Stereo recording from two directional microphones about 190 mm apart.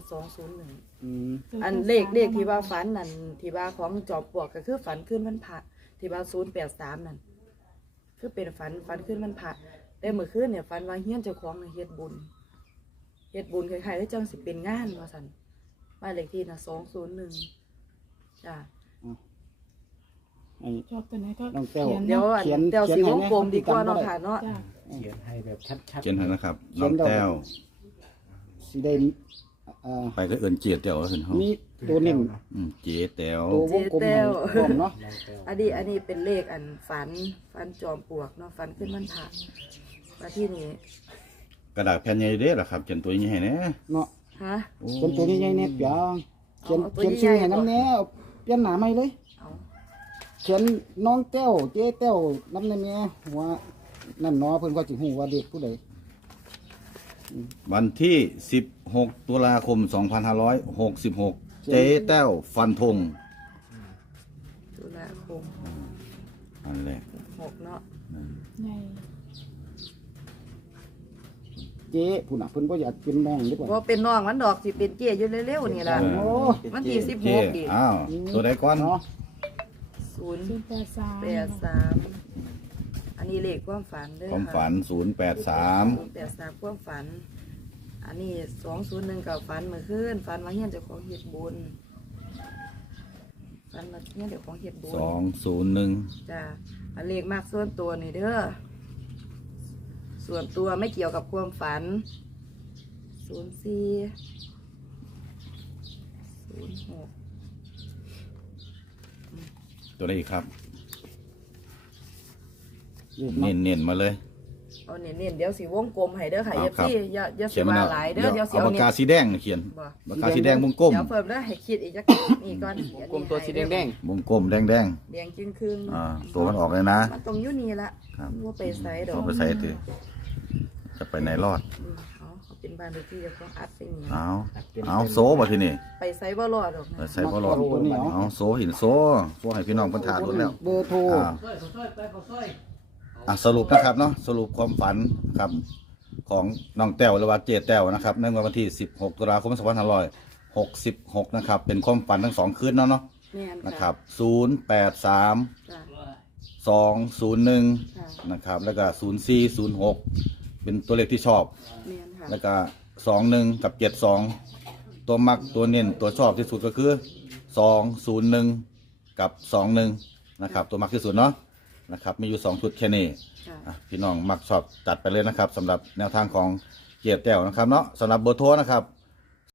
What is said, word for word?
สองศูนย์หนึ่งอันเลขเลขที่ว่าฝันนั่นที่ว่าของจอบปวกก็คือฝันขึ้นมันผ่าที่ว่าศูนย์แปดสามนั่นคือเป็นฝันฝันขึ้นมันผ่าได้เมื่อคืนเนี่ยฝันว่าเฮี้ยนเจ้าของเฮ็ดบุญเฮ็ดบุญคล้ายๆที่จังสิเป็นงานว่าซั่นบ้านเลขที่น่ะสองศูนย์หนึ่งจ้ะชอบตัวไหนก็เขียนเดี๋ยวเดี๋ยวสีวงกลมดีกว่าเนาะค่ะเนาะเขียนให้แบบชัดๆเขียนให้นะครับน้องแต้วสีแดงไปก็เอิญเจี๊ยแต้วเห็นเขามีตัวหนึ่งเจี๊ยแต้วตัววงกลมเนาะอันนี้อันนี้เป็นเลขอันฝันฝันจอมปลวกเนาะฝันขึ้นมันผ่ามาที่นี่กระดาษแผ่นใหญ่เด้อล่ะครับเขียนตัวใหญ่แน่เนาะฮะเขียนตัวใหญ่ๆเนี่ยเปียงเขียนเขียนชื่อให้น้ำเนี้ยเปลี่ยนหนาไม่เลยเขียนน้องแต้วเจ๊แต้วน้ำในเนี้ยว่านั่นเนาะเพิ่นก็จิหูว่าเด็กผู้ใดวันที่สิบหกตุลาคมสองพันห้าร้อยหกสิบหกเจ๊แต้วฟันธงตุลาคมอันแรกหกเนาะเจ๊ผู้น่ะเพิ่นบ่อยากเป็นน้องดีกว่าบ่เป็นน้องมันดอกสิเป็นเจ๊อยู่เร็วๆนี่ล่ะมันที่สิบหกอีกอ้าวตัวใดก่อนเนาะศูนย์แปดสามแปดสามอันนี้เลขความฝันเด้อความฝันศูนย์แปดสามแปดสามความฝันอันนี้สองศูนย์หนึ่งกับฝันเมื่อคืนฝันว่าเฮียนเจ้าของเฮ็ดบุญฝันว่าเฮียนเจ้าของเฮ็ดบุญสองศูนย์หนึ่งจ้ะอันเลขมากส่วนตัวนี่เด้อส่วนตัวไม่เกี่ยวกับความฝันศูนย์สี่ศูนย์หกตัวได้อีกครับเน้นเน้นมาเลยเอาเน้นเน้นเดี๋ยวสีวงกลมให้เด้อค่ะเอฟซีอย่าอย่าสีมาหลายเด้อเดี๋ยวสีเอาปากกาสีแดงเขียนปากกาสีแดงวงกลมเดี๋ยวเพิ่มแล้วให้คิดอีกจักนี่ก่อนวงกลมตัวสีแดงแดงวงกลมแดงแดงแดงจึงครึ่งอ่าตัวมันออกเลยนะมันตรงยุ่นี่ละว่าไปใส่ดอกไปใส่ตือจะไปไหนรอดเอาเป็นบ้านที่จะต้องอัดไปนี่เอาเอาโซ่บ่ทีนี่ไปใส่บ่รอดหรอกไปใส่บ่รอดเอาโซ่หินโซ่โซ่ให้พี่น้องบรรทัดรุ่นแล้วเบอร์โทรอ่ะสรุปนะครับเนาะสรุปความฝันครับของน้องแต้วหรือว่าเจ๊แต้วนะครับในวันที่สิบหกตุลาคมสองพันห้าร้อยหกสิบหกนะครับเป็นความฝันทั้งสองคืนเนาะเนาะนะครับศูนย์แปดสามสองศูนย์หนึ่งนะครับแล้วก็ศูนย์สี่ศูนย์หกเป็นตัวเลขที่ชอบแล้วก็สองหนึ่งกับเจ็ดสองตัวมักตัวเน้นตัวชอบที่สุดก็คือสองศูนย์หนึ่งกับสองหนึ่งนะครับตัวมักที่สุดเนาะนะครับมีอยู่สองชุดแค่นี้พี่น้องมักชอบจัดไปเลยนะครับสำหรับแนวทางของเจี๊ยแต้วนะครับเนาะสำหรับเบอร์โทรนะครับ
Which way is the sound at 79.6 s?
25° right (ahead or behind).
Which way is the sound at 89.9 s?
Centre (ahead or behind).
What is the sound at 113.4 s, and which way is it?
Speech, 30° left (ahead or behind).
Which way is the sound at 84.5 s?
40° left (ahead or behind).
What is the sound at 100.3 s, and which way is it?
Speech, 5° left (ahead or behind).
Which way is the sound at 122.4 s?
5° left (ahead or behind).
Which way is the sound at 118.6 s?
35° left (ahead or behind).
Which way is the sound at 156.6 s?
30° left (ahead or behind).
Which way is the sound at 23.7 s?
5° left (ahead or behind).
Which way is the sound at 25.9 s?
40° left (ahead or behind).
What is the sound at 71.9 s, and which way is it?
Speech, 30° right (ahead or behind).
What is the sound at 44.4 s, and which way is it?
Speech, 10° left (ahead or behind).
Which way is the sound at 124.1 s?
30° left (ahead or behind).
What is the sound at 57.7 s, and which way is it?
Speech, 40° left (ahead or behind).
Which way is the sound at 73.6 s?
10° left (ahead or behind).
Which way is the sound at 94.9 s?
40° left (ahead or behind).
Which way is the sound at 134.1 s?
15° left (ahead or behind).